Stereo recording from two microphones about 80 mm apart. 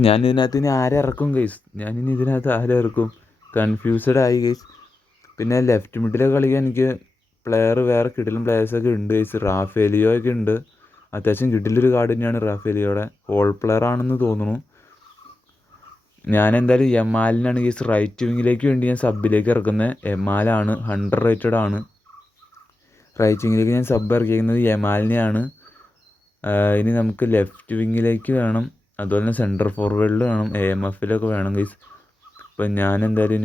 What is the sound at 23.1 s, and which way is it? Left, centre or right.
Speech, left.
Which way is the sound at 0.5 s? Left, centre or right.
Left.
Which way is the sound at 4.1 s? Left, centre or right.
Left.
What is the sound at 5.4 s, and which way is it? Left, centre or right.
Speech, left.